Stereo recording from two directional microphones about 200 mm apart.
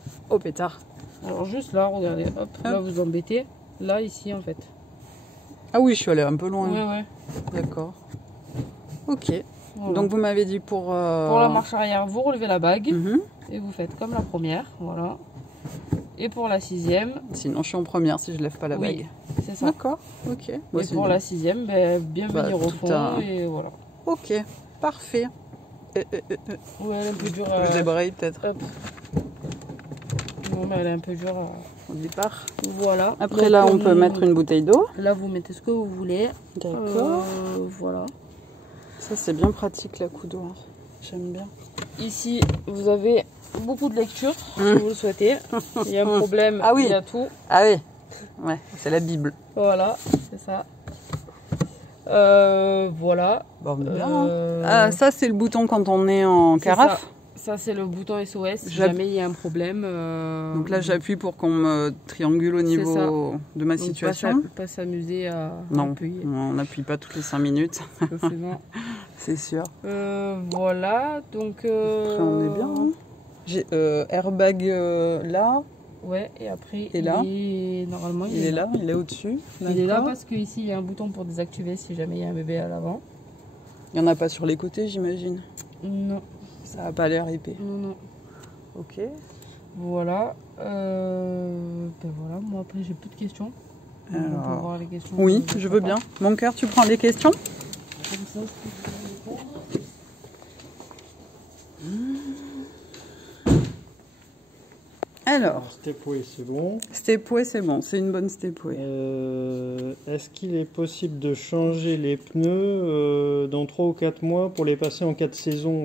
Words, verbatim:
Oh pétard. Alors juste là, regardez, hop, là vous embêtez. Là, ici en fait. Ah oui, je suis allée un peu loin. Ouais, ouais. D'accord. Ok. Voilà. Donc vous m'avez dit pour... Euh... Pour la marche arrière, vous relevez la bague. Mm-hmm. Et vous faites comme la première. Voilà. Et pour la sixième... Sinon je suis en première si je lève pas la oui, bague. C'est ça. D'accord. Ok. Bon, et pour bien. la sixième, ben, bien bah, venir au fond un... et voilà. Ok. Parfait. Euh, euh, euh. Ouais, elle est un peu dure à... Je débraye peut-être. Non mais elle est un peu dure à... au départ. Voilà. Après donc, là on, on peut mettre une bouteille d'eau. Là vous mettez ce que vous voulez. D'accord. Euh, voilà. Ça c'est bien pratique la coudoir. J'aime bien. Ici vous avez beaucoup de lecture mmh. si vous le souhaitez. Il y a un problème, ah oui. il y a tout. Ah oui. Ouais, c'est la Bible. Voilà, c'est ça. Euh, voilà. Bon, bien. Euh... Ah, ça c'est le bouton quand on est en carafe. Ça, ça c'est le bouton S O S si jamais il y a un problème. Euh... Donc là j'appuie pour qu'on me triangule au niveau de ma Donc, situation. Pas s'amuser à non, appuyer. Non, on n'appuie pas toutes les cinq minutes. C'est sûr. Euh, voilà, donc... Euh... Après, on est bien. Hein. J'ai euh, airbag euh, là. Ouais, et après, et là. il est... normalement il, il est, est là, là. il est au-dessus. Il est là parce qu'ici il y a un bouton pour désactiver si jamais il y a un bébé à l'avant. Il n'y en a pas sur les côtés, j'imagine. Non. Ça n'a pas l'air épais. Non, non. Ok. Voilà. Euh... Ben voilà, moi après j'ai plus de questions. Alors... On peut voir les questions. Oui, je veux bien. Mon cœur, tu prends les questions? Comme ça, je peux Alors, Stepway, c'est bon. Stepway, c'est bon, c'est une bonne Stepway. Euh, Est-ce qu'il est possible de changer les pneus euh, dans trois ou quatre mois pour les passer en quatre saisons?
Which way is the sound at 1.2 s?
20° left (ahead or behind).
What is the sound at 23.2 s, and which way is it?
Insect, 30° left (ahead or behind).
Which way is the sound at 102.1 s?
15° left (ahead or behind).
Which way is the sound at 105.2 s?
15° left (ahead or behind).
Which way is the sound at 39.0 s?
5° left (ahead or behind).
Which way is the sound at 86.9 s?
25° left (ahead or behind).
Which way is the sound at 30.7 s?
45° left (ahead or behind).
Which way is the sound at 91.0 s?
20° left (ahead or behind).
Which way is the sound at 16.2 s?
25° left (ahead or behind).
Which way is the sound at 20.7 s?
25° left (ahead or behind).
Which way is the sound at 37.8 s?
55° left (ahead or behind).